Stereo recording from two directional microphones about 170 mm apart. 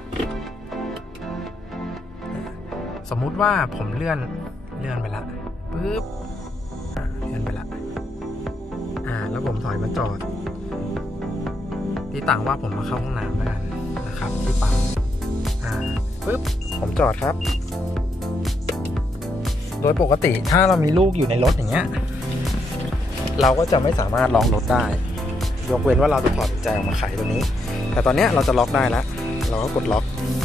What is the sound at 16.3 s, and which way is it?
Speech, 10° right (ahead or behind).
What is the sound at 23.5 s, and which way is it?
Speech, 20° left (ahead or behind).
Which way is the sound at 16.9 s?
5° left (ahead or behind).